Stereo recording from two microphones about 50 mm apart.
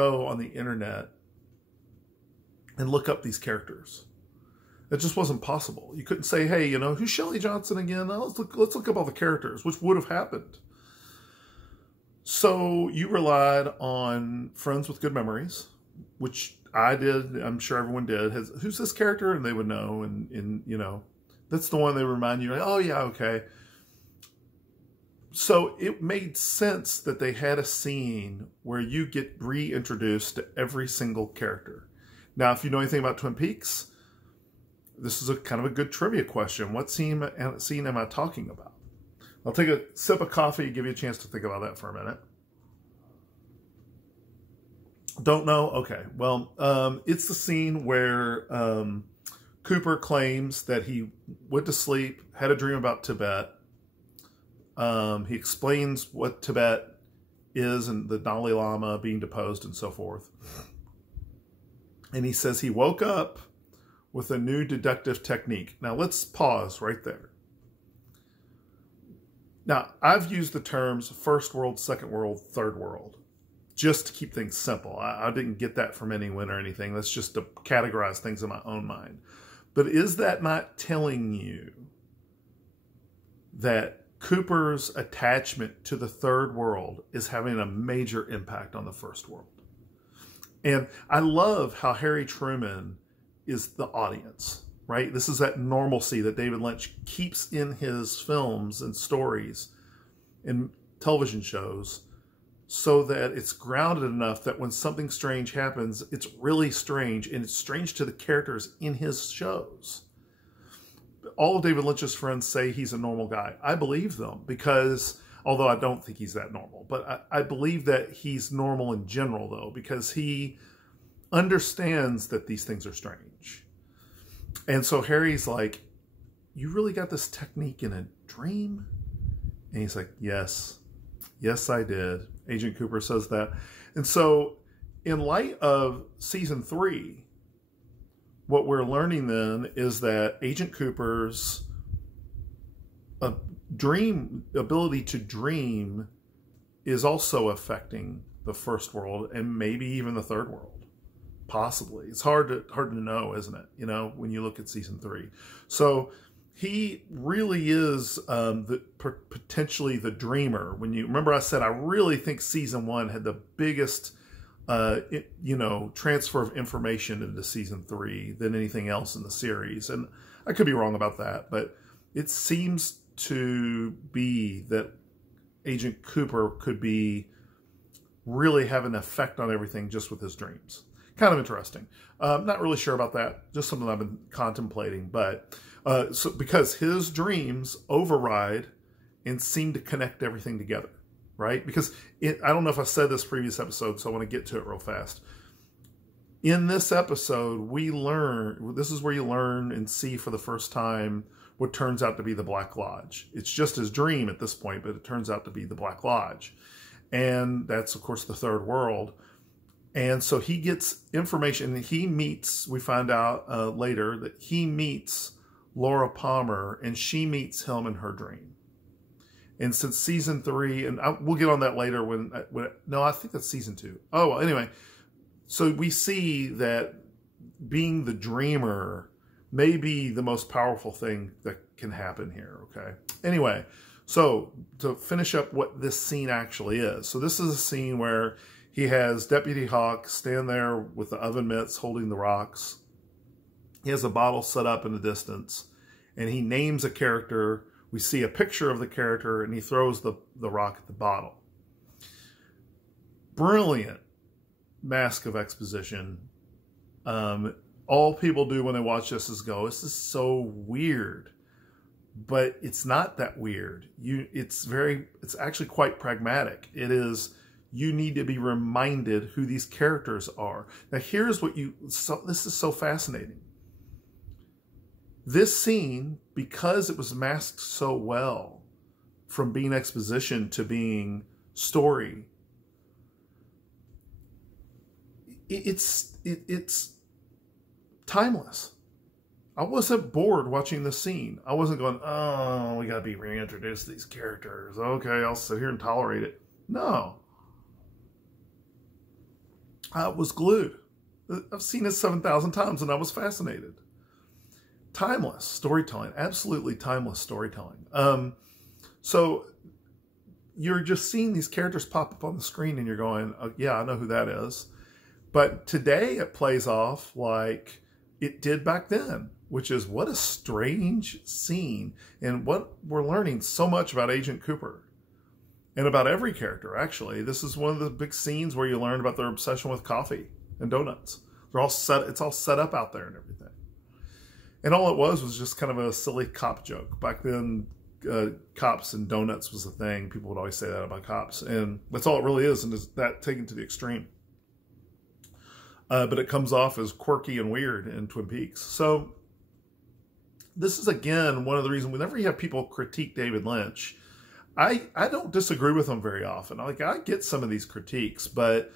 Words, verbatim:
go on the internet and look up these characters. It just wasn't possible. You couldn't say, hey, you know, who's Shelley Johnson again? Now let's look, let's look up all the characters, which would have happened. So you relied on friends with good memories, which I did. I'm sure everyone did. Has, who's this character? And they would know. And, and, you know, that's the one they remind you, like, oh, yeah, okay. So it made sense that they had a scene where you get reintroduced to every single character. Now, if you know anything about Twin Peaks, this is a kind of a good trivia question. What scene, scene am I talking about? I'll take a sip of coffee, give you a chance to think about that for a minute. Don't know? Okay. Well, um, it's the scene where um, Cooper claims that he went to sleep, had a dream about Tibet. Um, he explains what Tibet is and the Dalai Lama being deposed and so forth. And he says he woke up with a new deductive technique. Now, let's pause right there. Now, I've used the terms first world, second world, third world, just to keep things simple. I, I didn't get that from anyone or anything. That's just to categorize things in my own mind. But is that not telling you that Cooper's attachment to the third world is having a major impact on the first world? And I love how Harry Truman is the audience, right? This is that normalcy that David Lynch keeps in his films and stories and television shows so that it's grounded enough that when something strange happens, it's really strange, and it's strange to the characters in his shows. All of David Lynch's friends say he's a normal guy. I believe them because, although I don't think he's that normal, but I, I believe that he's normal in general, though, because he understands that these things are strange. And so Harry's like, you really got this technique in a dream? And he's like, yes, yes, I did. Agent Cooper says that. And so in light of season three, what we're learning then is that Agent Cooper's uh, dream ability to dream is also affecting the first world and maybe even the third world. Possibly. It's hard to, hard to know, isn't it? You know, when you look at season three. So he really is um, the, potentially the dreamer. When you remember I said, I really think season one had the biggest, uh, it, you know, transfer of information into season three than anything else in the series. And I could be wrong about that, but it seems to be that Agent Cooper could be really have an effect on everything just with his dreams. Kind of interesting. Um, not really sure about that. Just something I've been contemplating. But uh, so because his dreams override and seem to connect everything together, right? Because it, I don't know if I said this previous episode, so I want to get to it real fast. In this episode, we learn, this is where you learn and see for the first time what turns out to be the Black Lodge. It's just his dream at this point, but it turns out to be the Black Lodge. And that's, of course, the third world. And so he gets information. He meets, we find out uh, later, that he meets Laura Palmer, and she meets him in her dream. And since season three, and I, we'll get on that later when, when, no, I think that's season two. Oh, well, anyway. So we see that being the dreamer may be the most powerful thing that can happen here, okay? Anyway, so to finish up what this scene actually is. So this is a scene where he has Deputy Hawk stand there with the oven mitts holding the rocks. He has a bottle set up in the distance, and he names a character. We see a picture of the character, and he throws the, the rock at the bottle. Brilliant mask of exposition. Um, all people do when they watch this is go, this is so weird. But it's not that weird. You, it's very, it's actually quite pragmatic. It is, you need to be reminded who these characters are. Now here's what you, so, this is so fascinating. This scene, because it was masked so well from being exposition to being story, It's it, it's timeless. I wasn't bored watching this scene. I wasn't going, oh, we got to be reintroduced to these characters. Okay, I'll sit here and tolerate it. No. I was glued. I've seen it seven thousand times, and I was fascinated. Timeless storytelling. Absolutely timeless storytelling. Um, so you're just seeing these characters pop up on the screen, and you're going, oh, yeah, I know who that is. But today it plays off like it did back then, which is what a strange scene. And what we're learning so much about Agent Cooper and about every character, actually. This is one of the big scenes where you learn about their obsession with coffee and donuts. They're all set, it's all set up out there and everything. And all it was was just kind of a silly cop joke. Back then, uh, cops and donuts was a thing. People would always say that about cops. And that's all it really is, and is that taken to the extreme. Uh, but it comes off as quirky and weird in Twin Peaks. So this is, again, one of the reasons whenever you have people critique David Lynch, I, I don't disagree with them very often. Like, I get some of these critiques, but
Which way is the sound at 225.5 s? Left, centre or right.
Centre.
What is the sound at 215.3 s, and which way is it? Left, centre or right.
Speech, centre.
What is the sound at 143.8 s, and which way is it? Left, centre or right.
Speech, centre.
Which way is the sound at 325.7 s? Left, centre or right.
Centre.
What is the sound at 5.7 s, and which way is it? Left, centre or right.
Speech, centre.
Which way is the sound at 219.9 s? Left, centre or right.
Left.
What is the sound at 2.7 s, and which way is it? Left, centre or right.
Speech, centre.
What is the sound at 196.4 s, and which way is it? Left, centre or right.
Speech, left.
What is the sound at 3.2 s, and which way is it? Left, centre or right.
Speech, left.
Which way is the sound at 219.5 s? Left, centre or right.
Centre.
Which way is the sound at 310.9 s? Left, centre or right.
Centre.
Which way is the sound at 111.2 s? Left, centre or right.
Left.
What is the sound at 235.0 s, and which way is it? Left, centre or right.
Speech, left.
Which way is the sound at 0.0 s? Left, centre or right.
Left.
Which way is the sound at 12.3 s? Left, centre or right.
Centre.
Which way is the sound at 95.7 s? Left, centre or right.
Left.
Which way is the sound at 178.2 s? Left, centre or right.
Left.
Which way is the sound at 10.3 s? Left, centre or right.
Left.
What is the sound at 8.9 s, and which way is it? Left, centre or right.
Speech, left.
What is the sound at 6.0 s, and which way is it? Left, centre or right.
Speech, left.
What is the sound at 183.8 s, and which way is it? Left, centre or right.
Speech, centre.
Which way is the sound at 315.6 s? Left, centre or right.
Centre.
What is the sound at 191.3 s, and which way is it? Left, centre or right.
Speech, centre.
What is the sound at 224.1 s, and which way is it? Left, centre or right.
Speech, centre.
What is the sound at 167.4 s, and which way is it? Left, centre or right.
Speech, centre.